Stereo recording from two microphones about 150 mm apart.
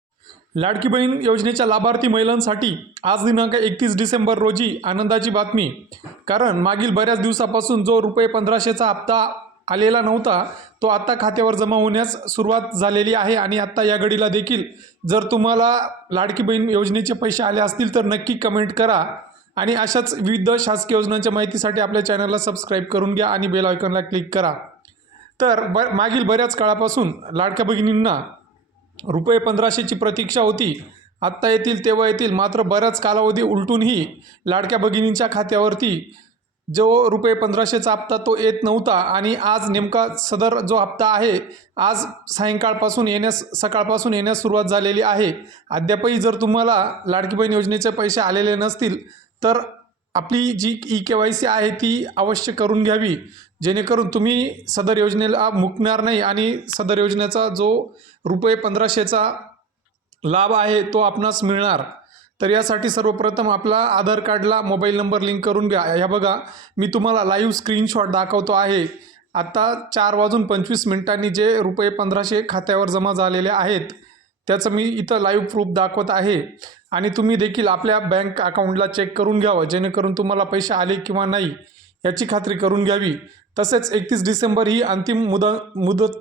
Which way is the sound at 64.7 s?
35° right (ahead or behind).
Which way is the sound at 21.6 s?
25° right (ahead or behind).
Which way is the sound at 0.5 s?
35° right (ahead or behind).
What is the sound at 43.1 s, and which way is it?
Speech, 25° right (ahead or behind).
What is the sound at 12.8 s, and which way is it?
A man's voice, 25° right (ahead or behind).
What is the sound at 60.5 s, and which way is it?
Speech, 35° right (ahead or behind).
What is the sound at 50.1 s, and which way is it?
A man's voice, 25° right (ahead or behind).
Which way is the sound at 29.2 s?
30° right (ahead or behind).